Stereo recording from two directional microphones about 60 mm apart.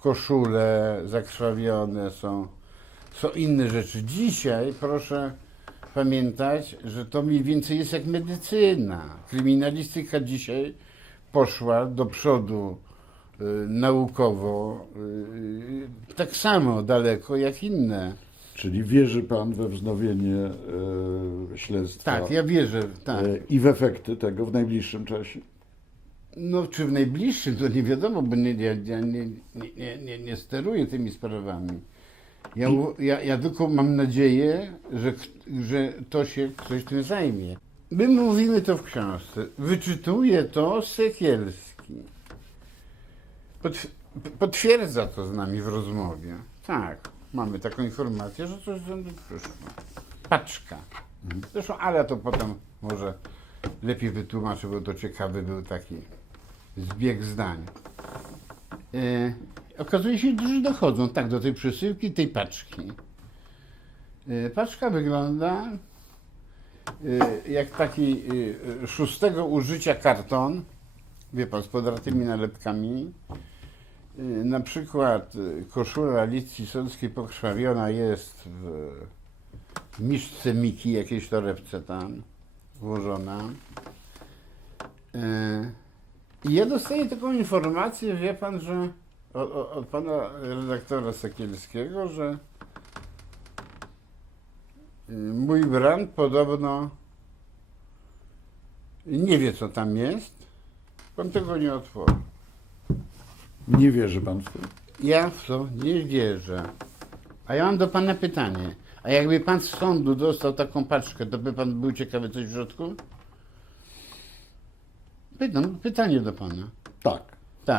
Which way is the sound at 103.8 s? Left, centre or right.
Left.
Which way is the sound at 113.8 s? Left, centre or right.
Left.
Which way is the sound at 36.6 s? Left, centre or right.
Right.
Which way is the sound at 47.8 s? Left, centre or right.
Right.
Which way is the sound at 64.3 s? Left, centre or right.
Right.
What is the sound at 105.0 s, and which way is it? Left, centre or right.
Speech, right.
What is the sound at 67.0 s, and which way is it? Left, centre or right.
Speech, centre.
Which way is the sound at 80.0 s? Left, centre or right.
Right.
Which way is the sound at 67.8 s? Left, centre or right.
Right.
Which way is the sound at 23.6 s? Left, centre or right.
Left.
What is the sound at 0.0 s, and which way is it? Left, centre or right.
Speech, right.